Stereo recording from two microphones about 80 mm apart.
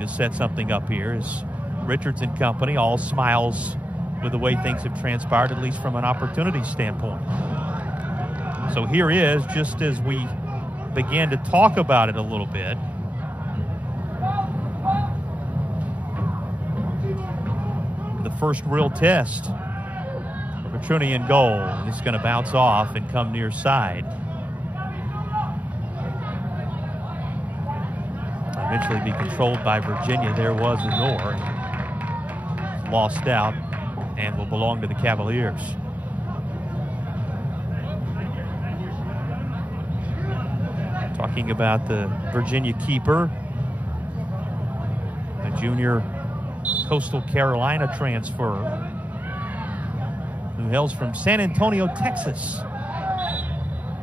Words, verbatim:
to set something up here as Richards and company all smiles with the way things have transpired, at least from an opportunity standpoint. So here is, just as we began to talk about it a little bit, the first real test for Vitruni in goal. It's going to bounce off and come near side. Eventually be controlled by Virginia. There was Lenore. Lost out and will belong to the Cavaliers. Talking about the Virginia keeper, a junior Coastal Carolina transfer who hails from San Antonio, Texas.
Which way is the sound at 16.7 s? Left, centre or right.
Centre.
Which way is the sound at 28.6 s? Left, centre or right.
Centre.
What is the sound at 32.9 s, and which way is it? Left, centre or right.
A man's voice, centre.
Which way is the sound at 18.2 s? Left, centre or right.
Centre.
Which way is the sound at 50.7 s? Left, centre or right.
Centre.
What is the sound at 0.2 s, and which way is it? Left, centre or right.
Speech, centre.